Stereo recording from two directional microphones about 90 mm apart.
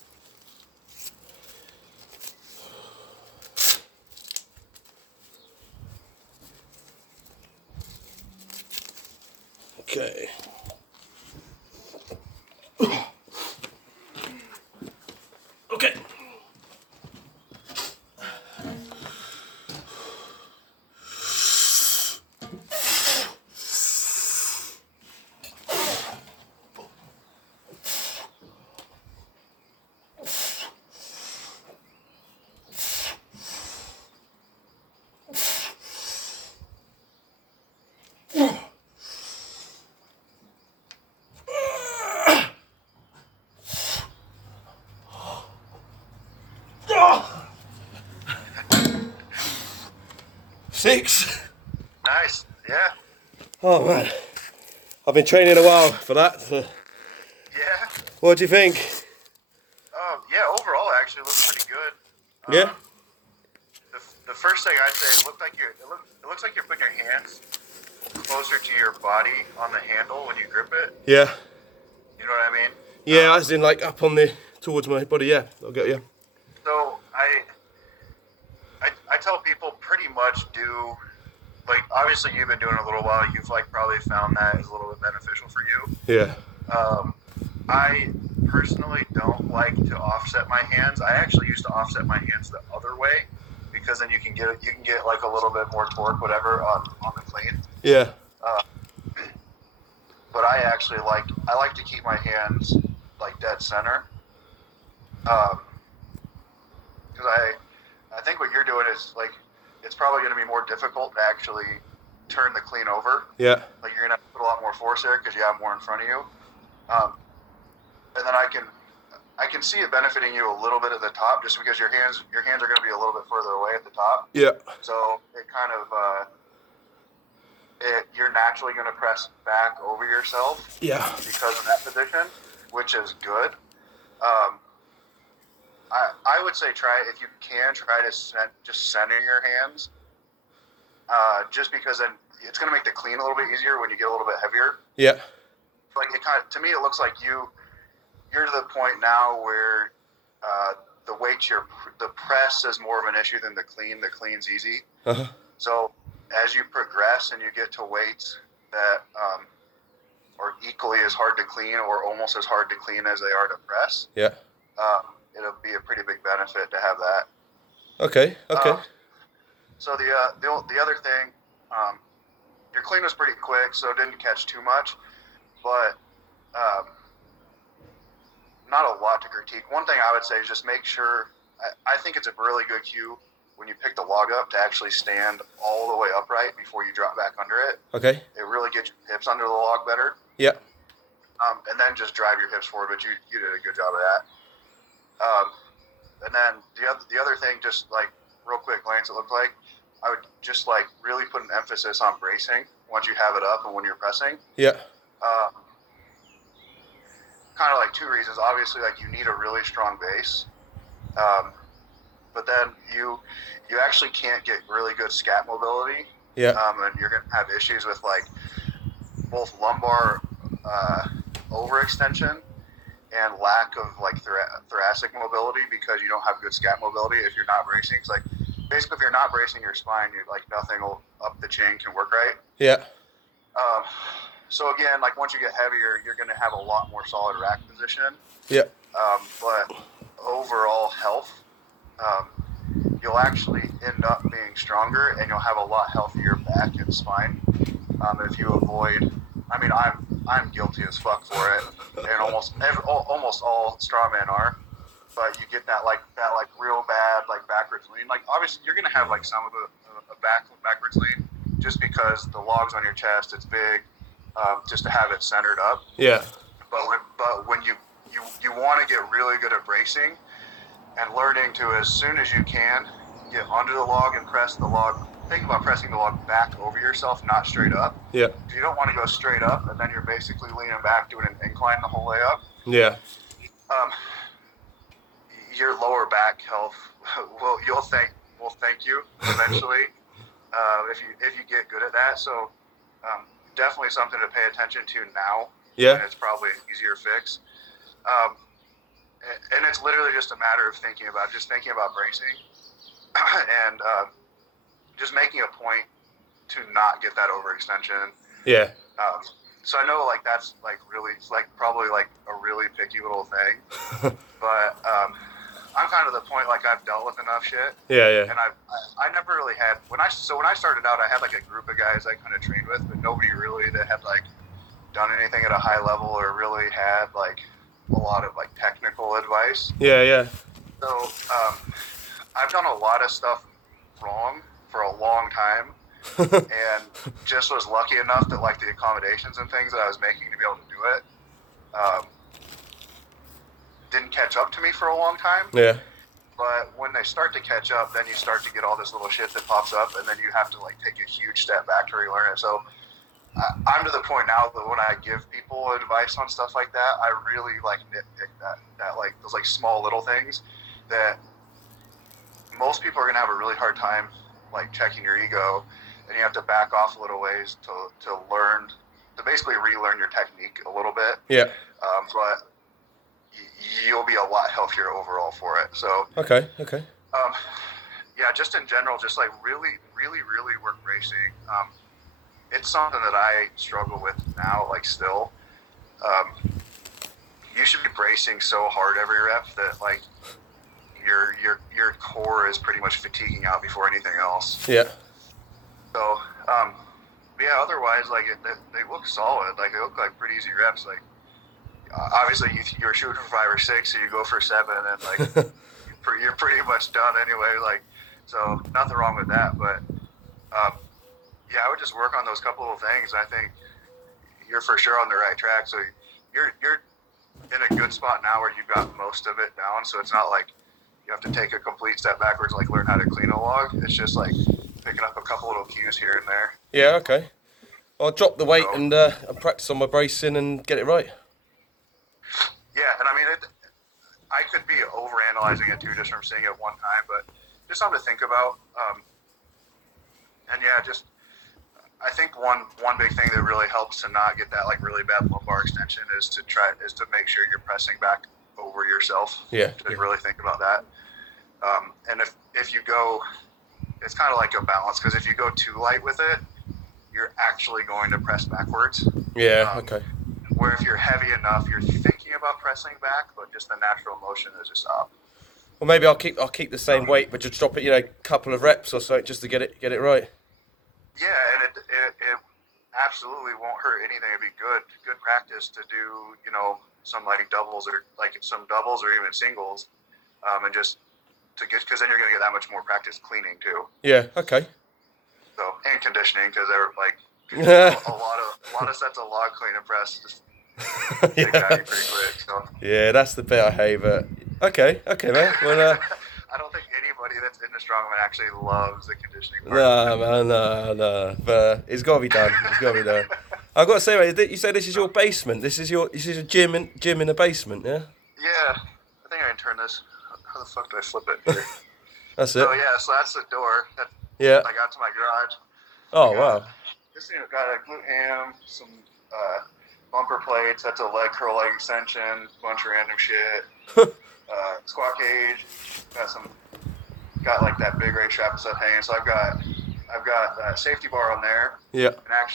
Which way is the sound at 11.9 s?
35° right (ahead or behind).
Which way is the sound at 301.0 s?
35° right (ahead or behind).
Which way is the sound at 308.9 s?
35° right (ahead or behind).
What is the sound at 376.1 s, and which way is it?
Speech, 10° left (ahead or behind).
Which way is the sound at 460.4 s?
35° right (ahead or behind).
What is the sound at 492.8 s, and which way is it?
Speech, 10° left (ahead or behind).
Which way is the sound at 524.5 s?
35° right (ahead or behind).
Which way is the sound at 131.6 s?
40° right (ahead or behind).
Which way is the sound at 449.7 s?
35° right (ahead or behind).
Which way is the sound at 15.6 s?
10° left (ahead or behind).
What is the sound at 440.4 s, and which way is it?
Speech, 35° right (ahead or behind).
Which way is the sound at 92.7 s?
35° right (ahead or behind).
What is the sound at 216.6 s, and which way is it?
Speech, 35° right (ahead or behind).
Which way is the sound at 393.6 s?
35° right (ahead or behind).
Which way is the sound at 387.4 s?
35° right (ahead or behind).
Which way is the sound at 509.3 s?
35° right (ahead or behind).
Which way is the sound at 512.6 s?
35° right (ahead or behind).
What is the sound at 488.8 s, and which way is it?
Speech, 35° right (ahead or behind).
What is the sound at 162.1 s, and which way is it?
A man's voice, 35° right (ahead or behind).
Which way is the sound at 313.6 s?
Centre (ahead or behind).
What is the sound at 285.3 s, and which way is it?
Speech, 35° right (ahead or behind).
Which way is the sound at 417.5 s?
35° right (ahead or behind).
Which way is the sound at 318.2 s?
35° right (ahead or behind).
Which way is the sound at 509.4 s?
35° right (ahead or behind).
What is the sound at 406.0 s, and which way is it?
Speech, 35° right (ahead or behind).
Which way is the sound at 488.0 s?
35° right (ahead or behind).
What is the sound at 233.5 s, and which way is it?
Speech, 35° right (ahead or behind).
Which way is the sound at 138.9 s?
35° right (ahead or behind).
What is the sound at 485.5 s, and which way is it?
Speech, 35° right (ahead or behind).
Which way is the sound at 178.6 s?
35° right (ahead or behind).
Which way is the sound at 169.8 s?
35° right (ahead or behind).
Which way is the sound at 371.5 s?
35° right (ahead or behind).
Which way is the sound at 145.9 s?
35° right (ahead or behind).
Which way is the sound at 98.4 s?
35° right (ahead or behind).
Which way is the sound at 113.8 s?
35° right (ahead or behind).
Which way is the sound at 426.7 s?
10° left (ahead or behind).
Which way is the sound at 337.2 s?
35° right (ahead or behind).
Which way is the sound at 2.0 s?
40° right (ahead or behind).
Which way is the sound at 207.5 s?
35° right (ahead or behind).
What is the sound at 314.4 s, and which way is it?
A man's voice, 35° right (ahead or behind).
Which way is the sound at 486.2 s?
35° right (ahead or behind).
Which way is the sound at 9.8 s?
90° right.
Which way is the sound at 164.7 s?
35° right (ahead or behind).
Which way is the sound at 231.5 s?
35° right (ahead or behind).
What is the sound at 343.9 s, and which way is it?
Speech, 35° right (ahead or behind).